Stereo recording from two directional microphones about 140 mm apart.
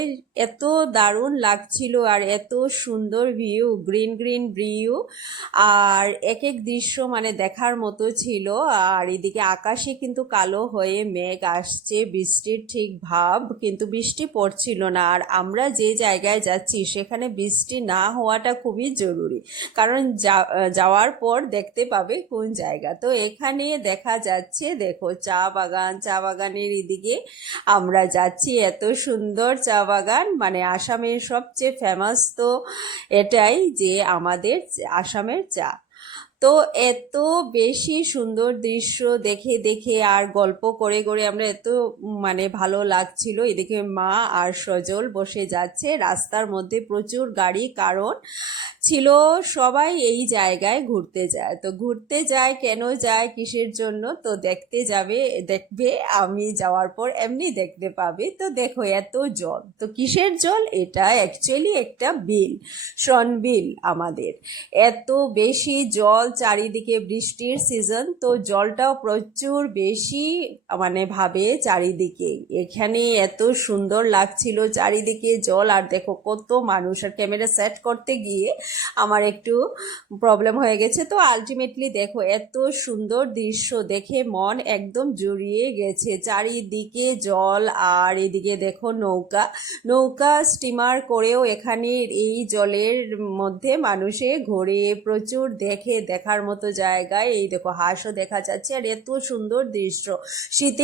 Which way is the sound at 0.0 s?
35° right (ahead or behind).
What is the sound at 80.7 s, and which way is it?
A woman's voice, 30° right (ahead or behind).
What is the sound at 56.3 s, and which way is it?
Speech, 25° right (ahead or behind).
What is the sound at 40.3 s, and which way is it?
Speech, 35° right (ahead or behind).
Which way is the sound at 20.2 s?
35° right (ahead or behind).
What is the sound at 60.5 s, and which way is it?
Speech, 25° right (ahead or behind).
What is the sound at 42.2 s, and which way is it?
Speech, 35° right (ahead or behind).